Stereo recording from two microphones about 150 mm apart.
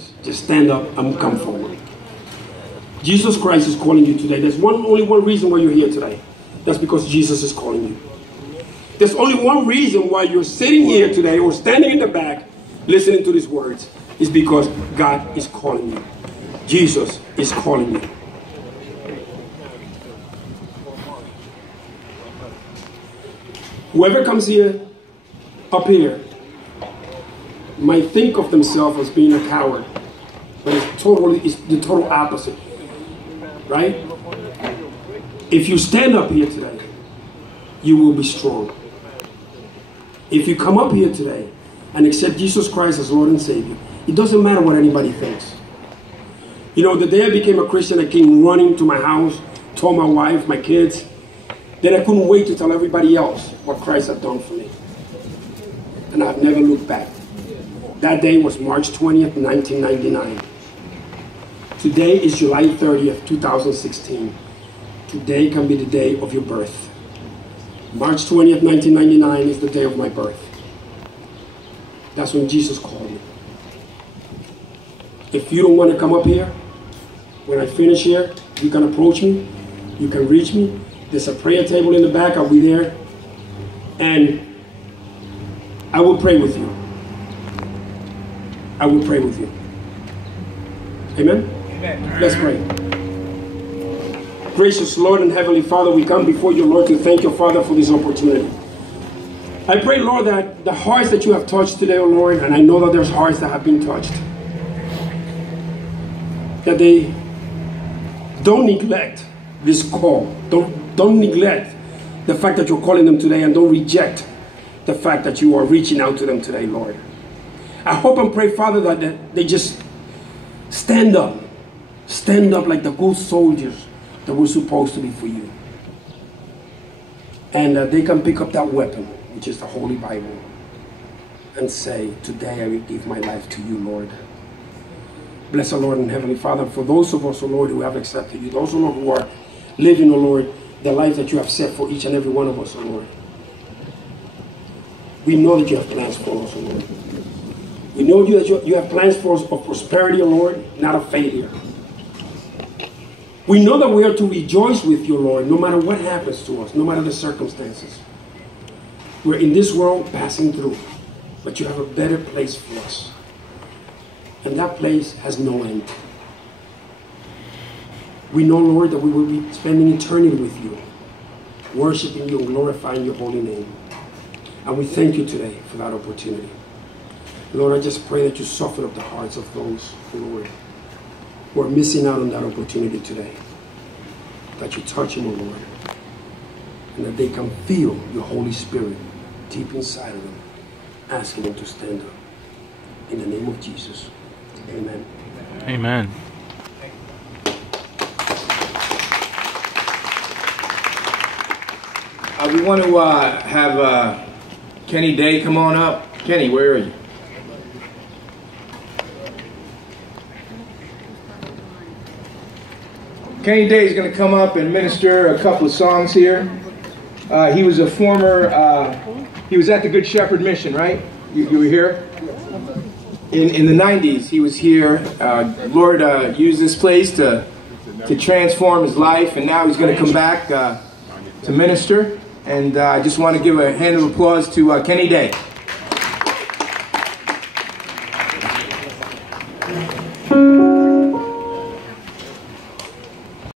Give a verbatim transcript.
Just stand up and come forward. Jesus Christ is calling you today. There's one, only one reason why you're here today. That's because Jesus is calling you. There's only one reason why you're sitting here today or standing in the back listening to these words. Is because God is calling you. Jesus is calling you. Whoever comes here, up here, might think of themselves as being a coward. But it's totally, it's the total opposite. Right? If you stand up here today, you will be strong. If you come up here today and accept Jesus Christ as Lord and Savior, it doesn't matter what anybody thinks. You know, the day I became a Christian, I came running to my house, told my wife, my kids. Then I couldn't wait to tell everybody else what Christ had done for me. And I've never looked back. That day was March twentieth, nineteen ninety-nine. Today is July thirtieth, two thousand sixteen. Today can be the day of your birth. March twentieth, nineteen ninety-nine is the day of my birth. That's when Jesus called me. If you don't want to come up here, when I finish here, you can approach me. You can reach me. There's a prayer table in the back. I'll be there. And I will pray with you. I will pray with you. Amen? Amen. Let's pray. Gracious Lord and Heavenly Father, we come before you, Lord, to thank your Father for this opportunity. I pray, Lord, that the hearts that you have touched today, oh Lord, and I know that there's hearts that have been touched, that they don't neglect this call. Don't, don't neglect the fact that you're calling them today, and don't reject the fact that you are reaching out to them today, Lord. I hope and pray, Father, that they just stand up. Stand up like the good soldiers that we're supposed to be for you. And uh, they can pick up that weapon, which is the Holy Bible, and say, today I will give my life to you, Lord. Bless our Lord and Heavenly Father. For those of us, O Lord, who have accepted you, those, O Lord, who are living, O Lord, the life that you have set for each and every one of us, O Lord. We know that you have plans for us, O Lord. We know that you have plans for us of prosperity, O Lord, not of failure. We know that we are to rejoice with you, Lord, no matter what happens to us, no matter the circumstances. We're in this world passing through, but you have a better place for us. And that place has no end. We know, Lord, that we will be spending eternity with you, worshiping you and glorifying your holy name. And we thank you today for that opportunity. Lord, I just pray that you soften up the hearts of those, Lord, who are missing out on that opportunity today. That you touch them, O Lord, and that they can feel your Holy Spirit deep inside of them, asking them to stand up. In the name of Jesus, amen. Amen. Uh, we want to uh, have uh, Kenny Day come on up. Kenny, where are you? Kenny Day is going to come up and minister a couple of songs here. Uh, he was a former, uh, he was at the Good Shepherd Mission, right? You, you were here? In, in the nineties, he was here. Uh, Lord uh, used this place to, to transform his life, and now he's going to come back uh, to minister. And uh, I just want to give a hand of applause to uh, Kenny Day.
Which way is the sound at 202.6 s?
50° left (ahead or behind).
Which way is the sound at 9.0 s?
30° left (ahead or behind).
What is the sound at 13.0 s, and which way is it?
A man's voice, 35° left (ahead or behind).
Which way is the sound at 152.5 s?
60° right (ahead or behind).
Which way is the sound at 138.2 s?
40° left (ahead or behind).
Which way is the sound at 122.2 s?
40° left (ahead or behind).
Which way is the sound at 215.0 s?
65° left (ahead or behind).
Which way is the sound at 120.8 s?
40° left (ahead or behind).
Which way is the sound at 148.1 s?
40° left (ahead or behind).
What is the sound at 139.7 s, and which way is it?
A man's voice, 40° left (ahead or behind).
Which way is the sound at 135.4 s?
40° left (ahead or behind).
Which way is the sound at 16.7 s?
35° left (ahead or behind).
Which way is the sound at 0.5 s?
55° left (ahead or behind).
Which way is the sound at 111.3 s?
35° left (ahead or behind).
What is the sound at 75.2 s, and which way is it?
A man's voice, 40° left (ahead or behind).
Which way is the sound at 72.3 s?
30° left (ahead or behind).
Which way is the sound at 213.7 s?
35° left (ahead or behind).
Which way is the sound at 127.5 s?
35° left (ahead or behind).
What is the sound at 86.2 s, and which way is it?
A man's voice, 30° left (ahead or behind).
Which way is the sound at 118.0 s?
35° left (ahead or behind).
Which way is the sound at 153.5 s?
40° left (ahead or behind).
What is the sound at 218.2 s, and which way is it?
Speech, 55° left (ahead or behind).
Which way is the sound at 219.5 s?
45° left (ahead or behind).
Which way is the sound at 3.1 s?
35° left (ahead or behind).